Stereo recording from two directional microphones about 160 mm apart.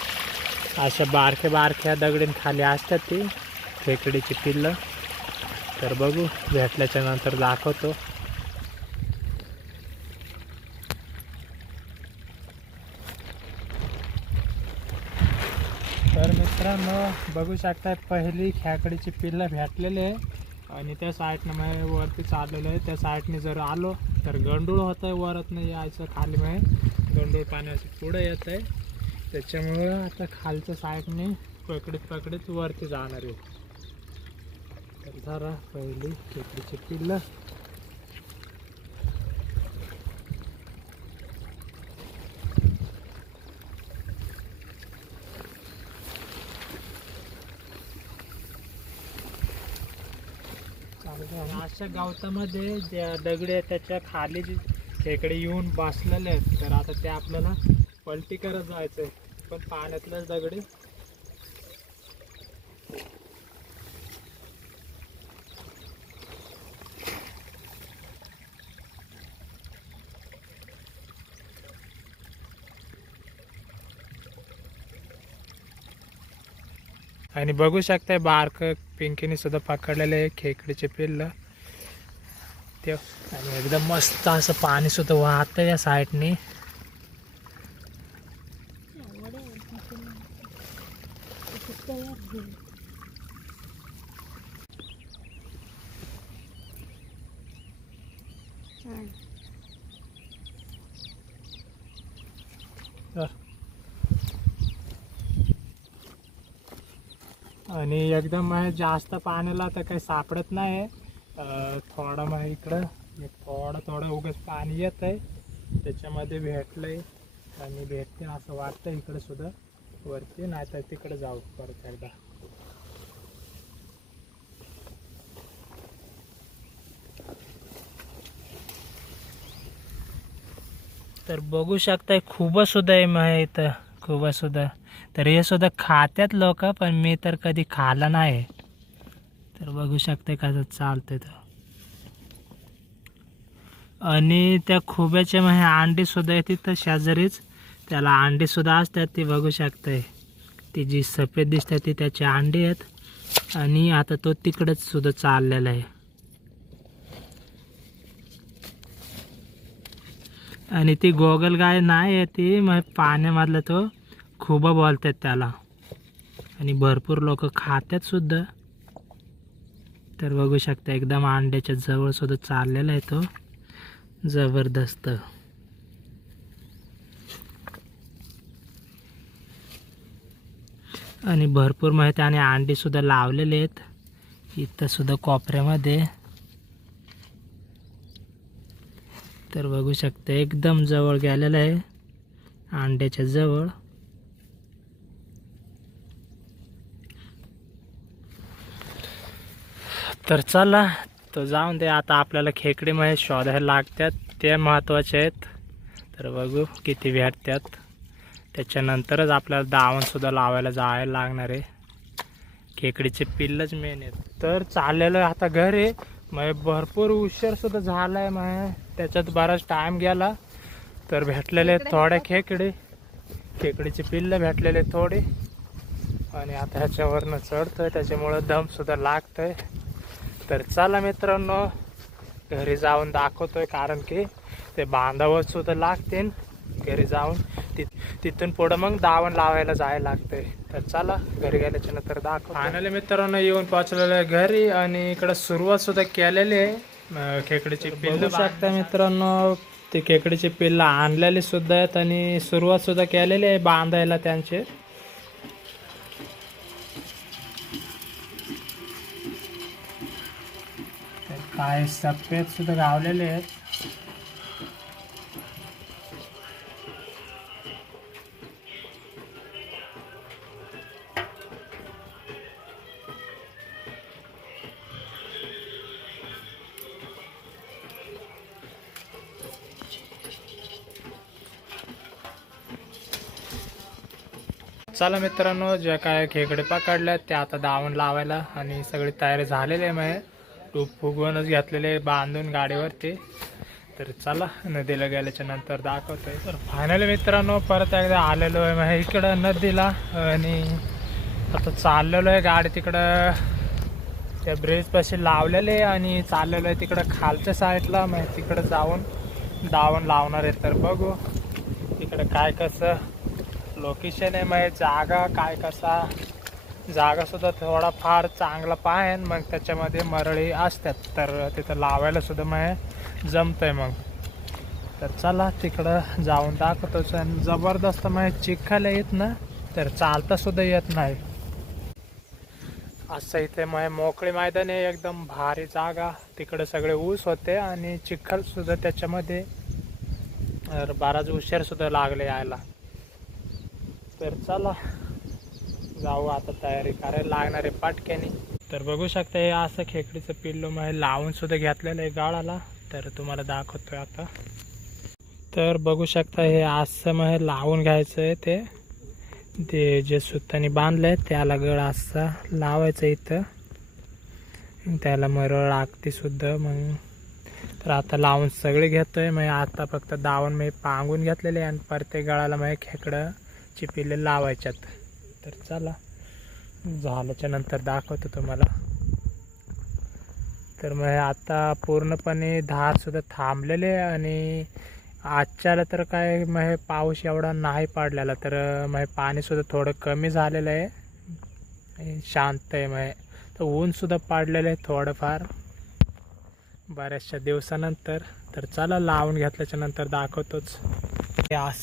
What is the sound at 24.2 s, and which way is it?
Speech, 40° right (ahead or behind).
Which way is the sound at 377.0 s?
35° right (ahead or behind).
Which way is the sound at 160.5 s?
5° right (ahead or behind).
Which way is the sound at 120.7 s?
25° left (ahead or behind).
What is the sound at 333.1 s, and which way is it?
Speech, centre (ahead or behind).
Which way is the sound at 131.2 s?
15° right (ahead or behind).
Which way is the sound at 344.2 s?
10° right (ahead or behind).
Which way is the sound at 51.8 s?
45° right (ahead or behind).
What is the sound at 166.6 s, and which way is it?
Speech, 10° right (ahead or behind).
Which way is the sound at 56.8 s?
45° right (ahead or behind).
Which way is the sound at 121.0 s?
40° left (ahead or behind).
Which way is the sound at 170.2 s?
10° right (ahead or behind).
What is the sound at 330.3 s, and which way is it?
Speech, 15° right (ahead or behind).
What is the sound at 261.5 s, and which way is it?
Speech, centre (ahead or behind).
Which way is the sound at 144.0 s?
10° right (ahead or behind).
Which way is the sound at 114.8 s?
55° right (ahead or behind).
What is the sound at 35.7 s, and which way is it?
Speech, 10° right (ahead or behind).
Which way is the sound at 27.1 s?
70° right (ahead or behind).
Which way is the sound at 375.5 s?
35° right (ahead or behind).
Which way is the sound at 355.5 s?
Centre (ahead or behind).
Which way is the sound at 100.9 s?
30° right (ahead or behind).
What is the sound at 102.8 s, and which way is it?
Bird, 30° right (ahead or behind).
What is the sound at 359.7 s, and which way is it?
Speech, 15° right (ahead or behind).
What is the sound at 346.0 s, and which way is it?
Speech, 10° right (ahead or behind).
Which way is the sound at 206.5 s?
Centre (ahead or behind).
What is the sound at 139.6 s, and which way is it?
Speech, centre (ahead or behind).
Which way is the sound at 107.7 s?
40° right (ahead or behind).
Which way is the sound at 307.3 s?
15° right (ahead or behind).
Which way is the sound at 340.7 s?
10° right (ahead or behind).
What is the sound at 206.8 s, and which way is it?
Speech, 15° right (ahead or behind).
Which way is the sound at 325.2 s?
10° right (ahead or behind).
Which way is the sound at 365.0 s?
15° right (ahead or behind).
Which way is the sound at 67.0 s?
55° right (ahead or behind).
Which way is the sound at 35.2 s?
5° left (ahead or behind).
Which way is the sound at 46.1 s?
35° right (ahead or behind).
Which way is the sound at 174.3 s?
5° right (ahead or behind).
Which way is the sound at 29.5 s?
80° right.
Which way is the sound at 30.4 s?
50° right (ahead or behind).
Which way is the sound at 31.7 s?
5° right (ahead or behind).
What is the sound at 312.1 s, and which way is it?
Speech, 15° right (ahead or behind).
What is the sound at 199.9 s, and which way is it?
Speech, 20° right (ahead or behind).